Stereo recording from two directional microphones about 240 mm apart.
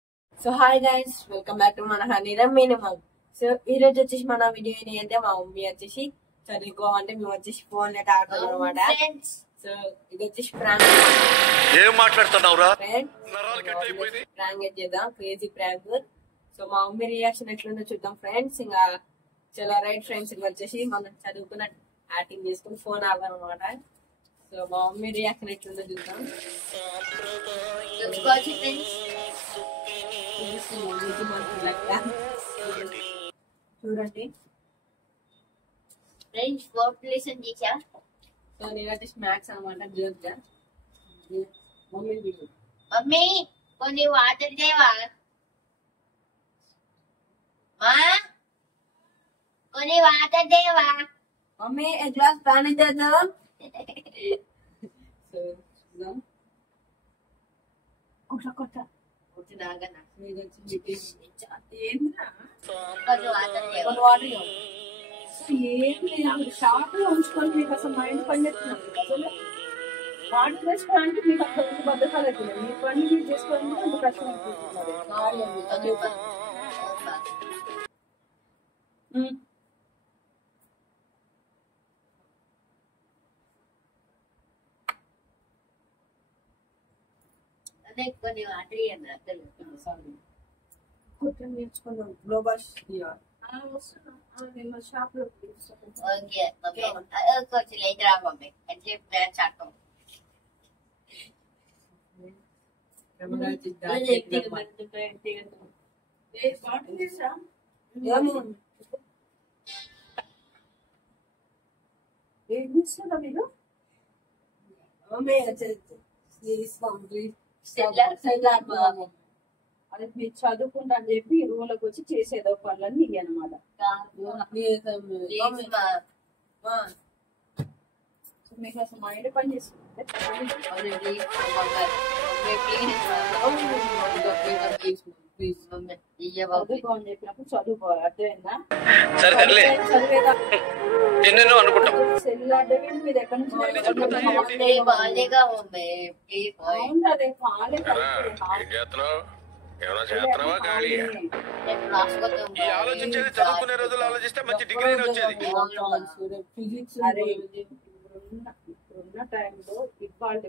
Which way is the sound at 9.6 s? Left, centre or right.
Centre.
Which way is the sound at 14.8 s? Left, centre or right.
Centre.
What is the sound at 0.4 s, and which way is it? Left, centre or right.
A woman's voice, centre.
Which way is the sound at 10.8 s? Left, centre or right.
Right.